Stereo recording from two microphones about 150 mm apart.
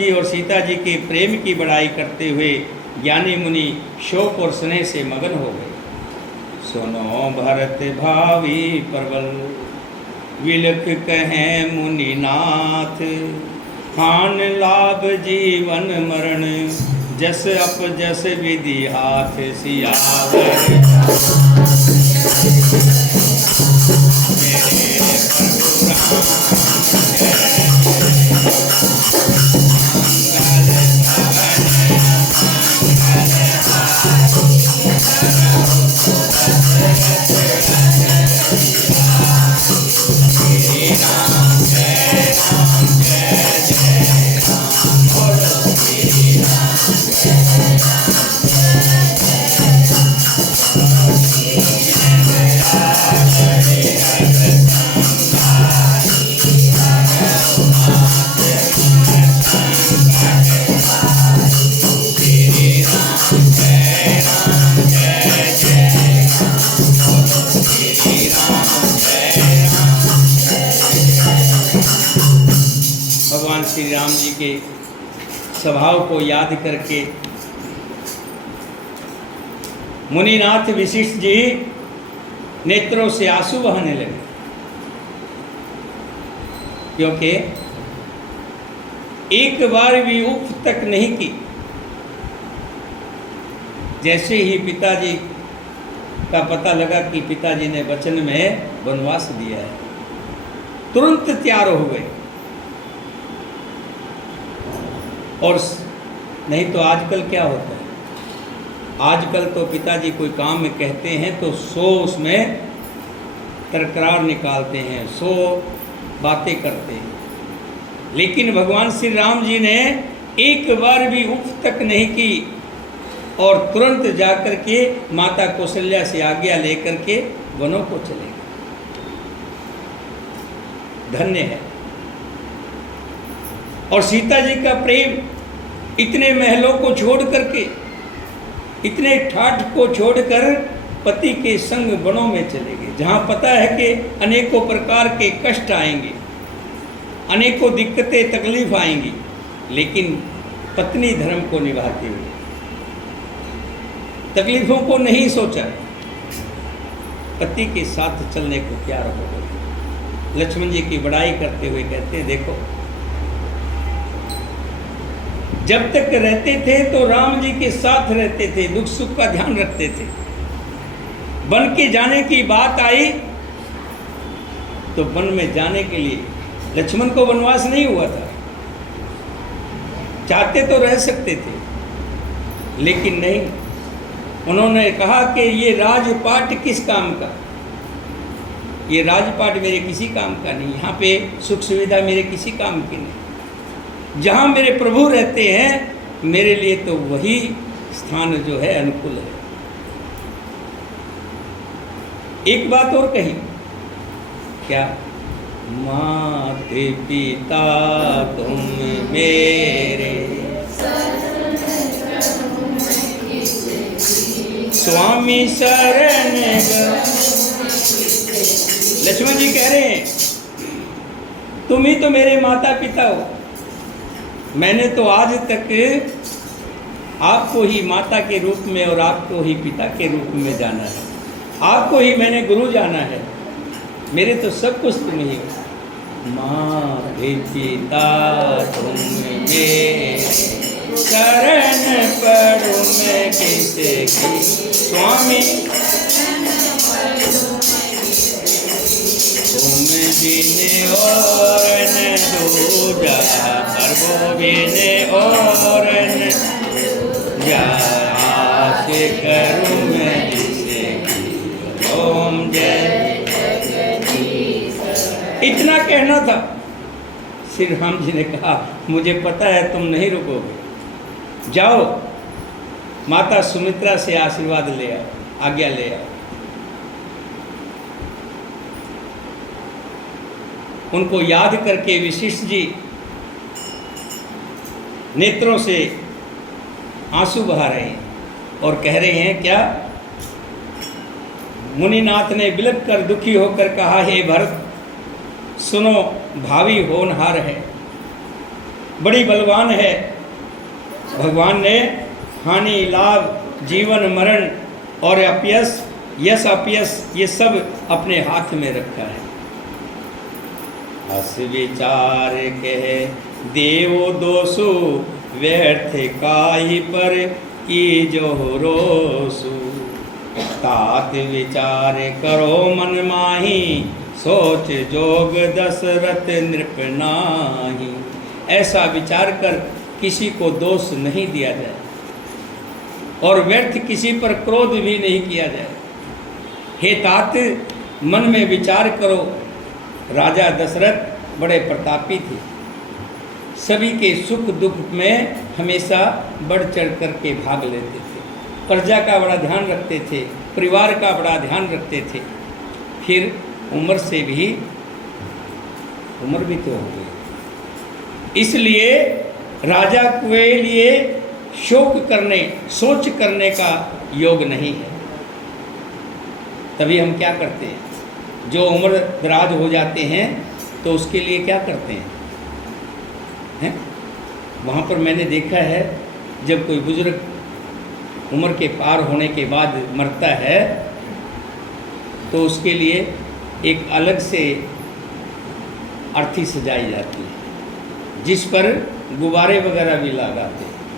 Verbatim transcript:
और सीता जी के प्रेम की बड़ाई करते हुए ज्ञानी मुनि शोक और स्नेह से मगन हो गए। सुनो भरत भावी प्रबल विलख कहें मुनिनाथ, हान लाभ जीवन मरण जस अप जस विधि हाथ। सियावर मेरे प्रभु श्री राम जी के स्वभाव को याद करके मुनिनाथ वशिष्ठ जी नेत्रों से आंसू बहाने लगे, क्योंकि एक बार भी उफ तक नहीं की। जैसे ही पिताजी का पता लगा कि पिताजी ने वचन में वनवास दिया है, तुरंत तैयार हो गए। और नहीं तो आजकल क्या होता है, आजकल तो पिताजी कोई काम में कहते हैं तो सौ उसमें तकरार निकालते हैं, सौ बातें करते हैं। लेकिन भगवान श्री राम जी ने एक बार भी उफ तक नहीं की और तुरंत जाकर के माता कौशल्या से आज्ञा लेकर के वनों को चले गए। धन्य है। और सीता जी का प्रेम इतने महलों को छोड़ करके, इतने ठाठ को छोड़कर पति के संग वनों में चले गए, जहाँ पता है कि अनेकों प्रकार के कष्ट आएंगे, अनेकों दिक्कतें तकलीफ आएंगी, लेकिन पत्नी धर्म को निभाते हुए तकलीफों को नहीं सोचा, पति के साथ चलने को तैयार हो गए। लक्ष्मण जी की बड़ाई करते हुए कहते हैं, देखो जब तक रहते थे तो राम जी के साथ रहते थे, दुख सुख का ध्यान रखते थे। वन के जाने की बात आई तो वन में जाने के लिए लक्ष्मण को वनवास नहीं हुआ था, चाहते तो रह सकते थे, लेकिन नहीं। उन्होंने कहा कि ये राजपाट किस काम का, ये राजपाट मेरे किसी काम का नहीं, यहाँ पे सुख सुविधा मेरे किसी काम की नहीं। जहाँ मेरे प्रभु रहते हैं मेरे लिए तो वही स्थान जो है अनुकूल है। एक बात और कही, क्या? माते पिता तुम मेरे, स्वामी शरण। लक्ष्मण जी कह रहे हैं तुम ही तो मेरे माता पिता हो, मैंने तो आज तक आपको ही माता के रूप में और आपको ही पिता के रूप में जाना है, आपको ही मैंने गुरु जाना है, मेरे तो सब कुछ तुम ही हो। माते पिता तुम मेरे, शरण पड़ो मैं किसे की, स्वामी तुम बिन और न दूजा, सर्वो बिन और न जा, आस करूँ मैं जिसे की। ओम जय। इतना कहना था। श्री राम जी ने कहा मुझे पता है तुम नहीं रुकोगे, जाओ माता सुमित्रा से आशीर्वाद ले आओ, आज्ञा ले आओ। उनको याद करके वशिष्ठ जी नेत्रों से आंसू बहा रहे हैं और कह रहे हैं क्या? मुनिनाथ ने विलप कर दुखी होकर कहा, हे भरत सुनो, भावी होनहार है, बड़ी बलवान है, भगवान ने हानि लाभ जीवन मरण और अपयश यश अपयश ये सब अपने हाथ में रखा है। हस विचार कह देवो दोषो, व्यर्थ काहि पर की जो रोसु। तात विचार करो मन माही, सोच जोग दशरथ नृप नाही। ऐसा विचार कर किसी को दोष नहीं दिया जाए और व्यर्थ किसी पर क्रोध भी नहीं किया जाए। हे तात, मन में विचार करो, राजा दशरथ बड़े प्रतापी थे, सभी के सुख दुख में हमेशा बढ़ चढ़ कर के भाग लेते थे, प्रजा का बड़ा ध्यान रखते थे, परिवार का बड़ा ध्यान रखते थे। फिर उम्र से भी उम्र भी तो हो गई, इसलिए राजा के लिए शोक करने सोच करने का योग नहीं है। तभी हम क्या करते हैं, जो उम्र दराज हो जाते हैं तो उसके लिए क्या करते हैं, हैं? वहाँ पर मैंने देखा है जब कोई बुजुर्ग उम्र के पार होने के बाद मरता है तो उसके लिए एक अलग से अर्थी सजाई जाती है, जिस पर गुब्बारे वगैरह भी लगाते हैं,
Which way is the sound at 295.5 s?
50° left (ahead or behind).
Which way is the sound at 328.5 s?
45° left (ahead or behind).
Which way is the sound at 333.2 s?
45° left (ahead or behind).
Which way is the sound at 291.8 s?
50° left (ahead or behind).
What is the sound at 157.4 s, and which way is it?
Speech, 50° left (ahead or behind).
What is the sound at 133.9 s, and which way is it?
A man's voice, 50° left (ahead or behind).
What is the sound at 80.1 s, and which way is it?
Speech, 45° left (ahead or behind).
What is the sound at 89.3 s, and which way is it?
Speech, 50° left (ahead or behind).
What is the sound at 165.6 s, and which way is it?
Speech, 50° left (ahead or behind).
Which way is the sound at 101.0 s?
45° left (ahead or behind).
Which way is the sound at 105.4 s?
45° left (ahead or behind).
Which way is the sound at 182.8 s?
50° left (ahead or behind).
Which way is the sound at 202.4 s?
50° left (ahead or behind).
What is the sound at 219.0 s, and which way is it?
A man's voice, 45° left (ahead or behind).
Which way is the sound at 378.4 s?
50° left (ahead or behind).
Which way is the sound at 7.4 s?
50° left (ahead or behind).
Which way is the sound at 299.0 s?
50° left (ahead or behind).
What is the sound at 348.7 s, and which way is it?
A man's voice, 45° left (ahead or behind).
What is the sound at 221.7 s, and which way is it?
A man's voice, 50° left (ahead or behind).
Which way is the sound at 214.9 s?
50° left (ahead or behind).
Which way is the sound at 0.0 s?
50° left (ahead or behind).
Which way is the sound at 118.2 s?
45° left (ahead or behind).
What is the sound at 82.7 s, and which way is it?
Speech, 45° left (ahead or behind).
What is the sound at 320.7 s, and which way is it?
A man's voice, 45° left (ahead or behind).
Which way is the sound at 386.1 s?
50° left (ahead or behind).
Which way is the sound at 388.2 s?
50° left (ahead or behind).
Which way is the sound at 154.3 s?
45° left (ahead or behind).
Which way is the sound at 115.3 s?
45° left (ahead or behind).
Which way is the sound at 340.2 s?
50° left (ahead or behind).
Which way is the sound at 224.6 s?
50° left (ahead or behind).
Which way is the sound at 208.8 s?
50° left (ahead or behind).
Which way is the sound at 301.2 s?
50° left (ahead or behind).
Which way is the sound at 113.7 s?
50° left (ahead or behind).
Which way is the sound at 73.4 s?
50° left (ahead or behind).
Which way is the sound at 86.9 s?
45° left (ahead or behind).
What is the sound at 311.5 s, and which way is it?
A man's voice, 50° left (ahead or behind).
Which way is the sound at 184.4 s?
45° left (ahead or behind).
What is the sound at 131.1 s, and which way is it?
A man's voice, 45° left (ahead or behind).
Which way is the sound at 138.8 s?
45° left (ahead or behind).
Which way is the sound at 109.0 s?
50° left (ahead or behind).